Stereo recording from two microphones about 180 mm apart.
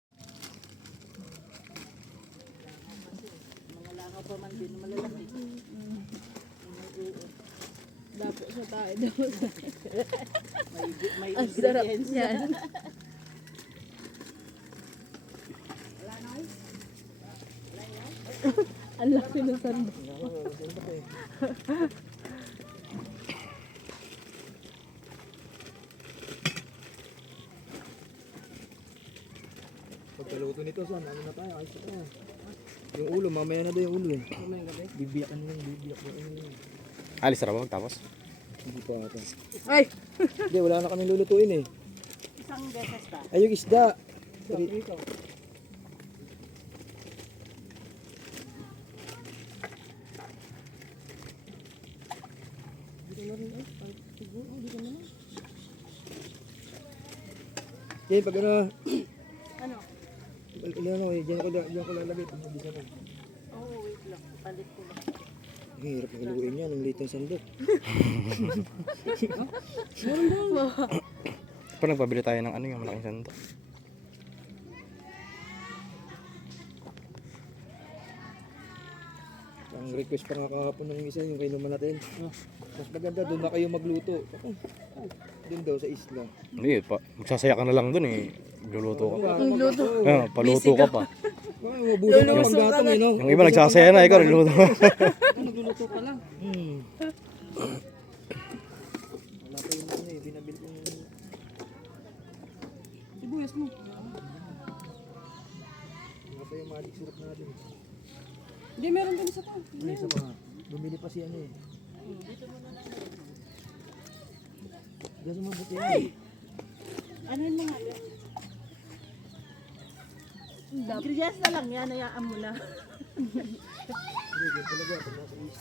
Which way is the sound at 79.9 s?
45° right (ahead or behind).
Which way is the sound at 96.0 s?
50° right (ahead or behind).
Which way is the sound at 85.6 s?
45° right (ahead or behind).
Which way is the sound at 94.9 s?
15° left (ahead or behind).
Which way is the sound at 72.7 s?
Centre (ahead or behind).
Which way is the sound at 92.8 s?
50° right (ahead or behind).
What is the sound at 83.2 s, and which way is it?
Speech, 35° right (ahead or behind).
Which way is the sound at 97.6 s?
15° right (ahead or behind).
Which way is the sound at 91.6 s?
55° right (ahead or behind).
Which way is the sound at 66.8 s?
45° right (ahead or behind).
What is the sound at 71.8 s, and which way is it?
Speech, 40° right (ahead or behind).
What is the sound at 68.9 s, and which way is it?
Speech, 20° left (ahead or behind).